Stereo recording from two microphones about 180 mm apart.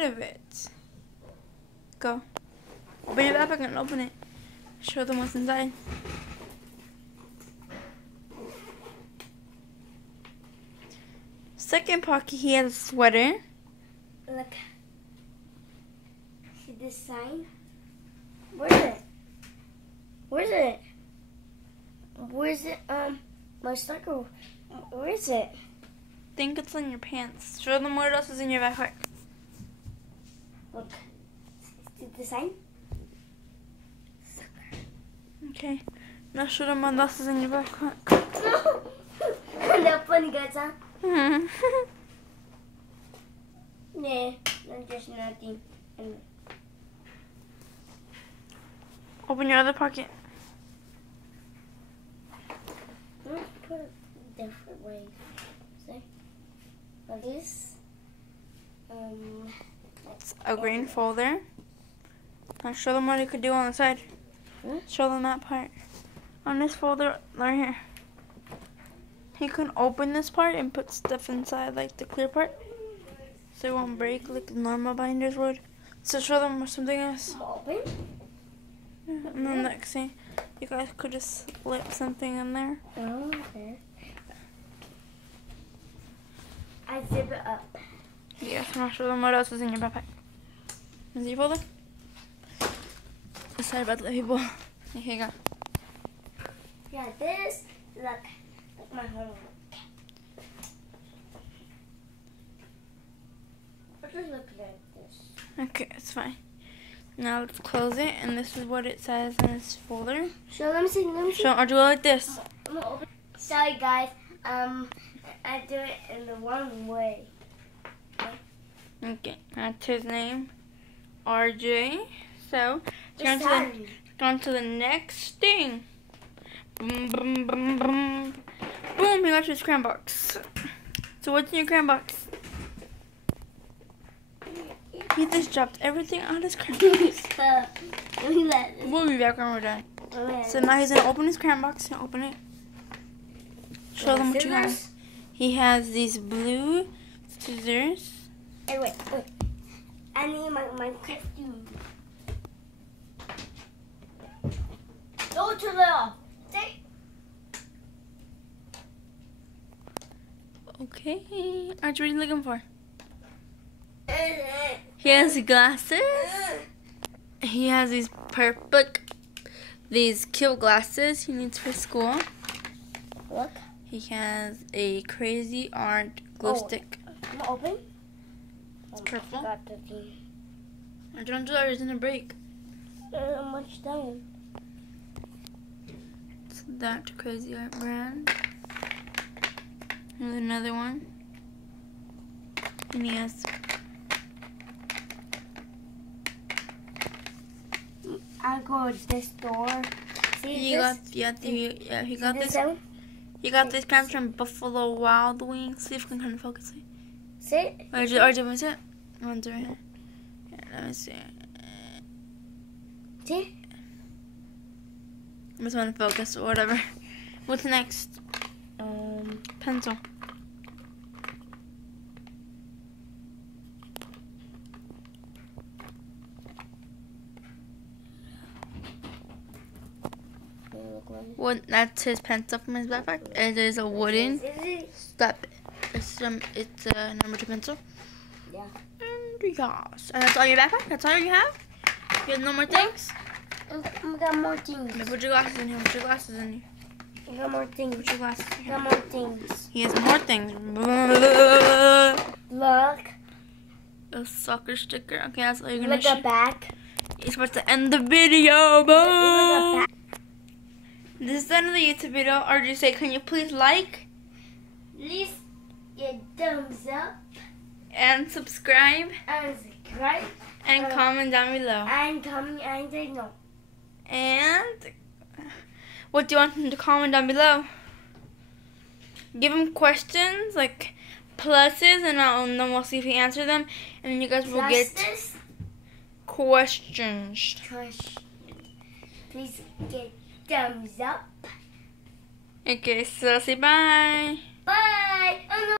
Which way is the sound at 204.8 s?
50° left (ahead or behind).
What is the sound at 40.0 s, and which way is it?
Speech, 25° right (ahead or behind).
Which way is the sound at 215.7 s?
20° left (ahead or behind).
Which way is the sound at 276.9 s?
5° left (ahead or behind).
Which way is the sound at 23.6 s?
30° right (ahead or behind).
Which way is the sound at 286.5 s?
5° left (ahead or behind).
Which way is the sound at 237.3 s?
40° left (ahead or behind).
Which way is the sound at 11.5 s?
15° left (ahead or behind).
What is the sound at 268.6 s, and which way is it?
Speech, 10° left (ahead or behind).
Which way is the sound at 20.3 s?
45° right (ahead or behind).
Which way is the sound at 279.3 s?
25° left (ahead or behind).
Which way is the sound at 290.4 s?
25° right (ahead or behind).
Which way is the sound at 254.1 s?
20° left (ahead or behind).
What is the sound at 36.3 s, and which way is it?
A woman's voice, 25° left (ahead or behind).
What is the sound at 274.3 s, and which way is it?
Speech, 30° left (ahead or behind).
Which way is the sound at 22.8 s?
45° right (ahead or behind).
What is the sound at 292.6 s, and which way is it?
A woman's voice, 55° left (ahead or behind).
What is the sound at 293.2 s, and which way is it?
Speech, 30° left (ahead or behind).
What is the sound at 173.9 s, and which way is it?
A woman's voice, 15° left (ahead or behind).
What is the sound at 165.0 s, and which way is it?
A woman's voice, 15° left (ahead or behind).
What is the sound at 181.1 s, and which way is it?
Speech, 30° left (ahead or behind).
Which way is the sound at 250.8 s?
20° left (ahead or behind).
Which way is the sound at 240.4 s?
25° left (ahead or behind).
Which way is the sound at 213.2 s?
45° right (ahead or behind).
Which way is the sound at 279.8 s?
10° left (ahead or behind).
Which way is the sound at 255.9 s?
5° right (ahead or behind).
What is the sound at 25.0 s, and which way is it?
Speech, 30° right (ahead or behind).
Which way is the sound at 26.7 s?
10° left (ahead or behind).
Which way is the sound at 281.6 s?
5° left (ahead or behind).